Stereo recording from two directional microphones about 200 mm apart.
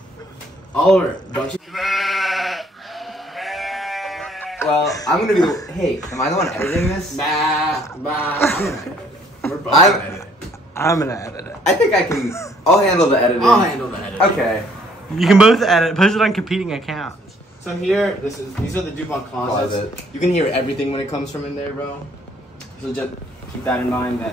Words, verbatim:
Oliver, don't you? Well, I'm gonna be the. Hey, am I the one editing this? Bah, bah. I'm gonna edit it. We're both I'm, gonna edit it. I'm gonna edit it. I think I can. I'll handle the editing. I'll handle the editing. Okay. You can both edit. Post it on competing accounts. So here, this is. These are the DuPont closets. Closet. You can hear everything when it comes from in there, bro. So just keep that in mind. That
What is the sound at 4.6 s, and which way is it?
Speech, 15° left (ahead or behind).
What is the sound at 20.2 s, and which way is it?
Speech, 35° left (ahead or behind).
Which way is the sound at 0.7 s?
Centre (ahead or behind).